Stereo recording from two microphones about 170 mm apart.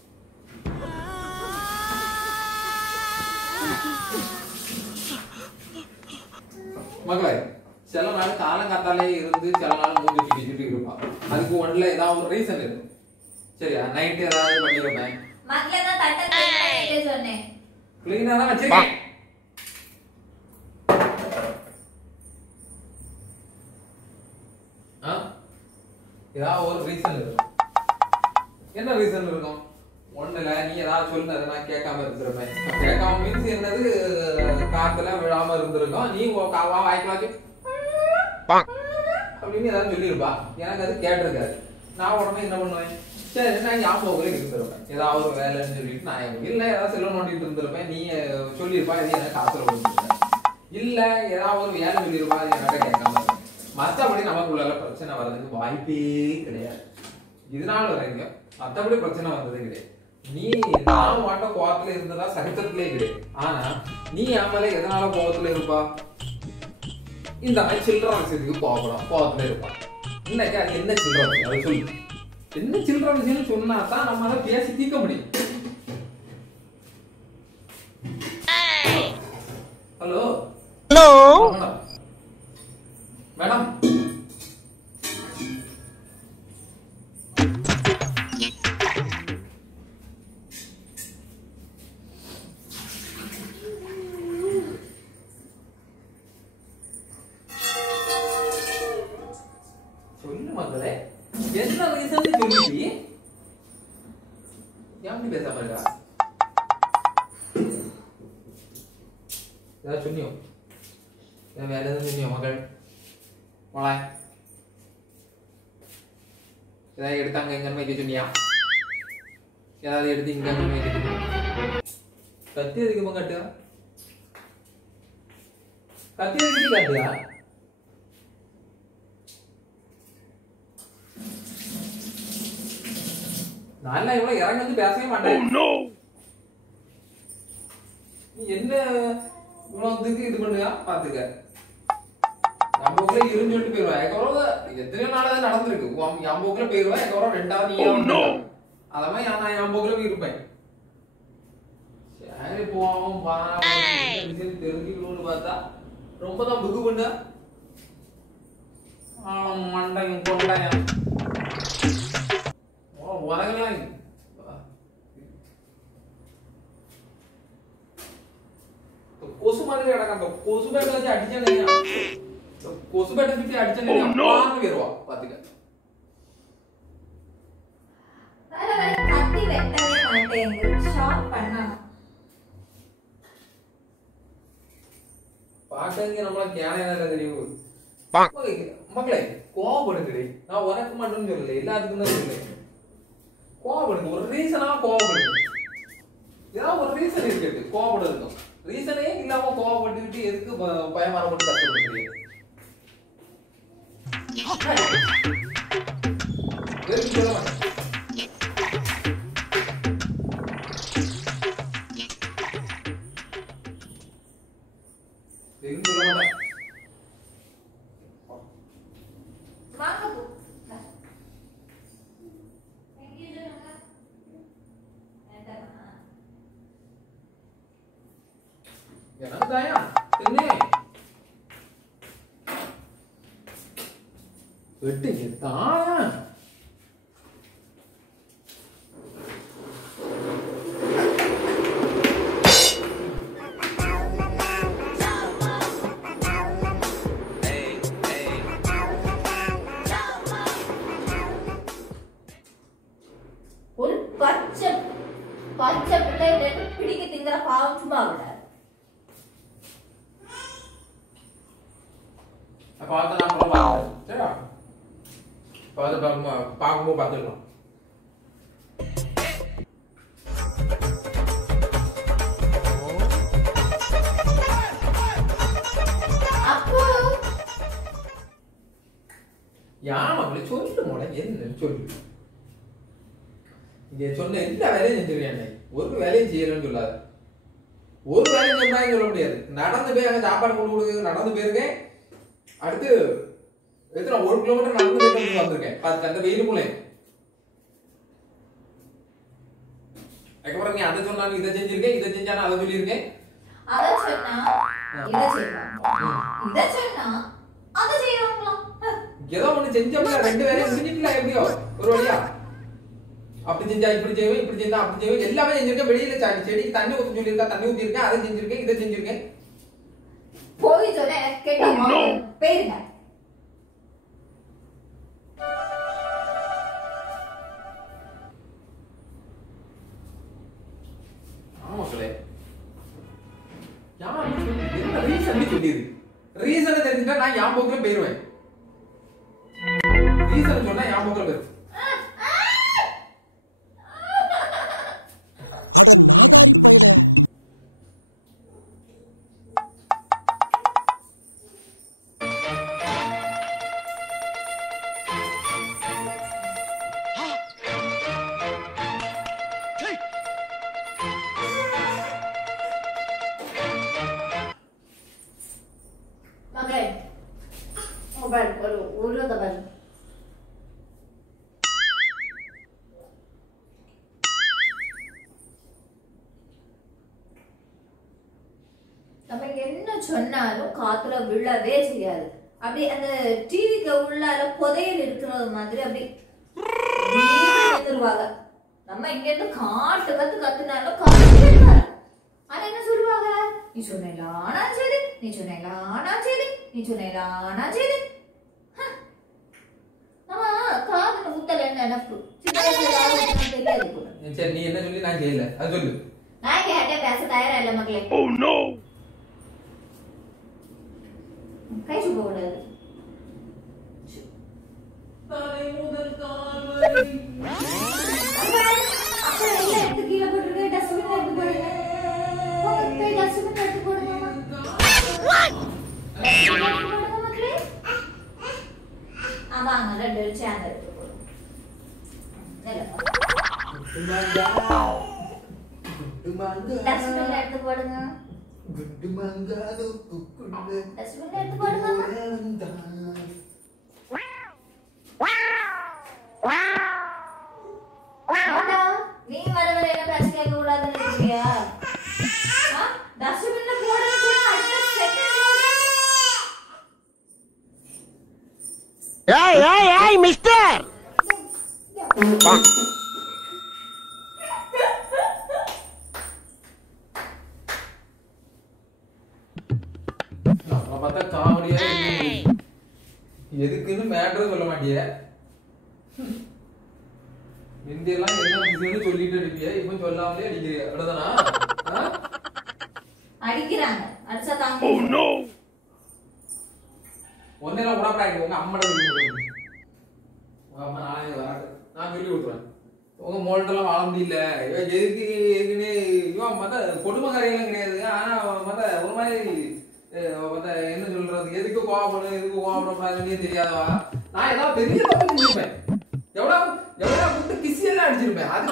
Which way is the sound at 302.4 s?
Centre (ahead or behind).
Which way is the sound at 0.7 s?
Centre (ahead or behind).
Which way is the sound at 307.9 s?
20° right (ahead or behind).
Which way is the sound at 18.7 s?
Centre (ahead or behind).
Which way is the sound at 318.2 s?
Centre (ahead or behind).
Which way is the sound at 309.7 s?
Centre (ahead or behind).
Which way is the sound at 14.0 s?
Centre (ahead or behind).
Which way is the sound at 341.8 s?
Centre (ahead or behind).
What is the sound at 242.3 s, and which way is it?
Music, centre (ahead or behind).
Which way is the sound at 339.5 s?
Centre (ahead or behind).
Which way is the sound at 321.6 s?
Centre (ahead or behind).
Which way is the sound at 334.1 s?
Centre (ahead or behind).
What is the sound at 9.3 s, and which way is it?
Music, centre (ahead or behind).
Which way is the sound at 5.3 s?
Centre (ahead or behind).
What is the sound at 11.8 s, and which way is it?
Music, centre (ahead or behind).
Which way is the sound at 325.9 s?
Centre (ahead or behind).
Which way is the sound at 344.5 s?
Centre (ahead or behind).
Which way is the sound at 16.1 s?
Centre (ahead or behind).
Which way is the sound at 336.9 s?
Centre (ahead or behind).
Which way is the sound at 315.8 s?
Centre (ahead or behind).